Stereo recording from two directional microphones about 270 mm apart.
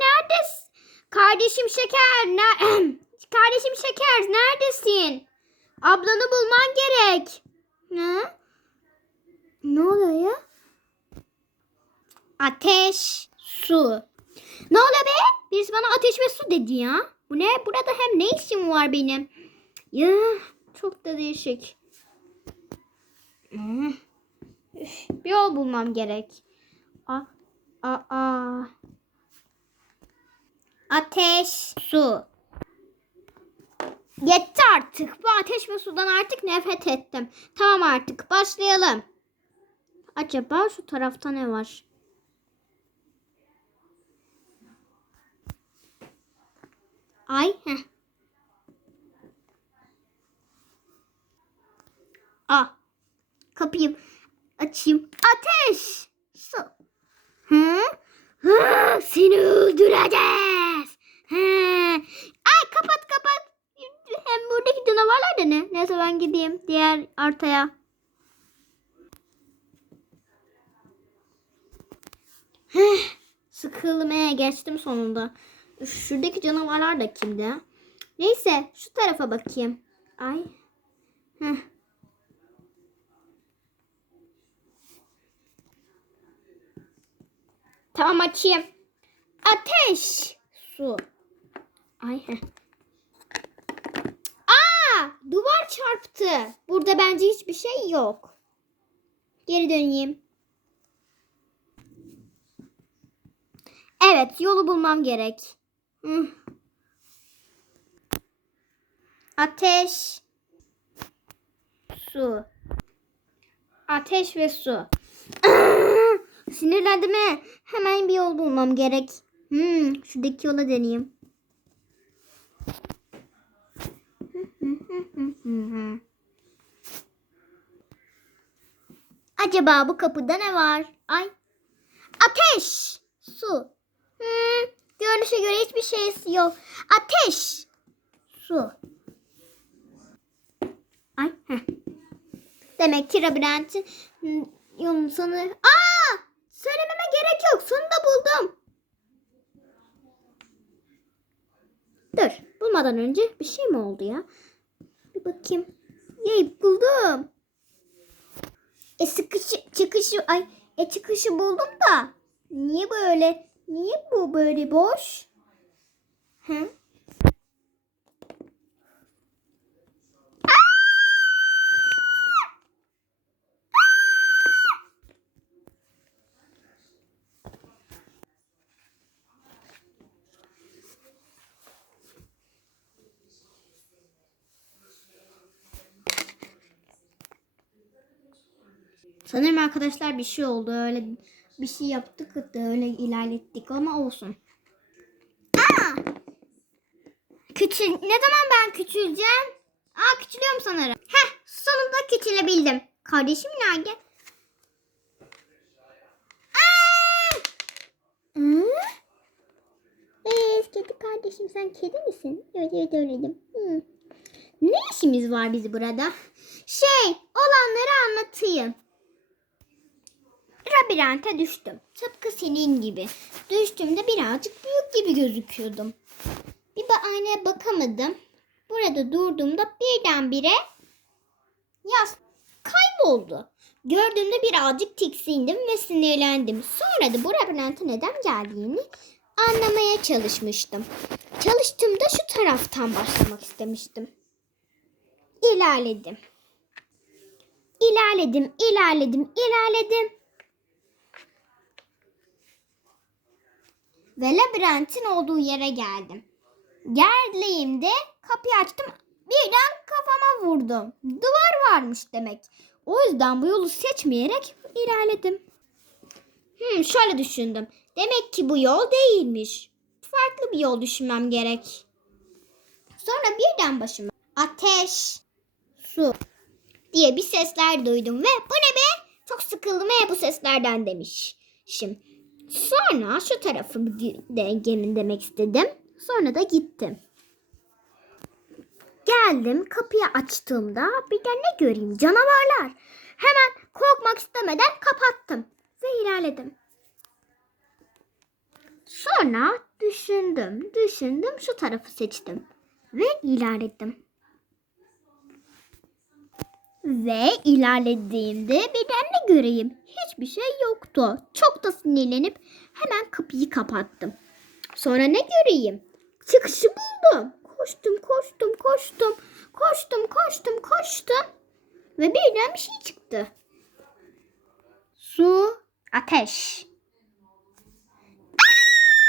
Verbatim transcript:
neredesin? Kardeşim Şeker, ne kardeşim Şeker neredesin? Ablanı bulman gerek. Ne? Ne oluyor ya? Ateş, su. Ne oluyor be? Birisi bana ateş ve su dedi ya. Bu ne? Burada hem ne işim var benim? Ya çok da değişik. Hmm. Üf, bir yol bulmam gerek. Aa, aa. Ateş, su. Yetti artık. Bu ateş ve sudan artık nefret ettim. Tamam artık başlayalım. Acaba şu tarafta ne var? Ay. Heh. Ah. Kapıyı açayım. Ateş. Su. Hı? Hı? Seni öldüreceğiz. Hı? Ay kapat kapat. Hem buradaki canavarlar da ne? Neyse ben gideyim diğer artaya. Sıkılmaya geçtim sonunda. Üf, şuradaki canavarlar da kimdi? Neyse şu tarafa bakayım. Ay. Heh. Tamam açayım. Ateş. Su. Ay. Heh. Aa, duvar çarptı. Burada bence hiçbir şey yok. Geri döneyim. Evet, yolu bulmam gerek. Hı. Ateş, su. Ateş ve su. Sinirlendim he. Hemen bir yol bulmam gerek. Hmm, şuradaki yola deneyeyim. Acaba bu kapıda ne var? Ay. Ateş, su. Hmm, görünüşe göre hiçbir şey yok. Ateş, su. Ay. Heh. Demek ki labirentin yolun sonu. Aa! Söylememe gerek yok. Sonunda buldum. Dur. Bulmadan önce bir şey mi oldu ya? Bir bakayım. Yey buldum. E sıkışı, çıkışı ay e çıkışı buldum da. Niye böyle? Niye bu böyle boş? Hı? Sanırım arkadaşlar bir şey oldu. Öyle bir şey yaptık da öyle ilerlettik ama olsun. Aa! Küçül. Ne zaman ben küçüleceğim? Aa, küçülüyorum sanırım. Heh, sonunda küçülebildim. Kardeşim nerede? Aa! Hı? Evet, kedi kardeşim, sen kedi misin? Evet, evet öyleydim. Hı. Ne işimiz var biz burada? Şey, olanları anlatayım. Labirente düştüm. Tıpkı senin gibi. Düştüğümde birazcık büyük gibi gözüküyordum. Bir de aynaya bakamadım. Burada durduğumda birdenbire yas kayboldu. Gördüğümde birazcık tiksindim ve sinirlendim. Sonra da bu labirente neden geldiğini anlamaya çalışmıştım. Çalıştığımda şu taraftan başlamak istemiştim. İlerledim. İlerledim, ilerledim, ilerledim. Ve labirentin olduğu yere geldim. Geldiğimde kapıyı açtım. Birden kafama vurdum. Duvar varmış demek. O yüzden bu yolu seçmeyerek ilerledim. Hmm, şöyle düşündüm. Demek ki bu yol değilmiş. Farklı bir yol düşünmem gerek. Sonra birden başıma ateş, su diye bir sesler duydum ve bu ne be? Çok sıkıldım ve bu seslerden demişim. Sonra şu tarafı de gelin demek istedim. Sonra da gittim. Geldim, kapıyı açtığımda bir de ne göreyim? Canavarlar. Hemen korkmak istemeden kapattım ve ilerledim. Sonra düşündüm, düşündüm, şu tarafı seçtim ve ilerledim. Ve ilerlediğimde birden ne göreyim? Hiçbir şey yoktu. Çok da sinirlenip hemen kapıyı kapattım. Sonra ne göreyim? Çıkışı buldum. Koştum, koştum, koştum. Koştum, koştum, koştum. Ve birden bir şey çıktı. Su, ateş.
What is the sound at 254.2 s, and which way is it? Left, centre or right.
A child's voice, centre.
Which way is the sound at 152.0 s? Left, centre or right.
Centre.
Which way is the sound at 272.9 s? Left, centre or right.
Centre.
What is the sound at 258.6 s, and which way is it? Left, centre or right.
A child's voice, centre.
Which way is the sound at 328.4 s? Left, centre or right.
Centre.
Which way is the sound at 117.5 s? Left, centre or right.
Centre.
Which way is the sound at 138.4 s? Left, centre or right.
Centre.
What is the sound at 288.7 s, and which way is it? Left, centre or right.
A child's voice, centre.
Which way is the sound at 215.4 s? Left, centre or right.
Centre.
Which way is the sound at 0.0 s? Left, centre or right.
Centre.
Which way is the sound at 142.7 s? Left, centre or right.
Centre.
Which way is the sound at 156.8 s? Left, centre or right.
Centre.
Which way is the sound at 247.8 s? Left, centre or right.
Centre.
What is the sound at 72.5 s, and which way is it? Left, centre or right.
A child's voice, centre.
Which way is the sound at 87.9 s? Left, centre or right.
Centre.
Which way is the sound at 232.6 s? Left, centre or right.
Centre.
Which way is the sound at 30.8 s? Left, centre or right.
Centre.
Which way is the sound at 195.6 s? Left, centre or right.
Centre.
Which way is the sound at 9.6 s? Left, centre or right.
Centre.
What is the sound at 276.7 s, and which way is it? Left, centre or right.
A child's voice, centre.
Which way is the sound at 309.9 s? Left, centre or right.
Centre.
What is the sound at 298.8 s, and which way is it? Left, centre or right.
Speech, centre.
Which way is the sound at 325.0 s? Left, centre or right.
Centre.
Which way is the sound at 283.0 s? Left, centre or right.
Centre.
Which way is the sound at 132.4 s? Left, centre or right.
Centre.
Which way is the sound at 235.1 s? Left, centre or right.
Right.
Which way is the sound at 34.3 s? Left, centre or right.
Centre.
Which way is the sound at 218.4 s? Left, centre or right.
Centre.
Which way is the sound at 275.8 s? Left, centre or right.
Centre.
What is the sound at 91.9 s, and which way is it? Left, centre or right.
A woman's voice, centre.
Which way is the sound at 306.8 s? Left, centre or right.
Centre.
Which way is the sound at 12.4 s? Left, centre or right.
Centre.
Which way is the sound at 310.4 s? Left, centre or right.
Centre.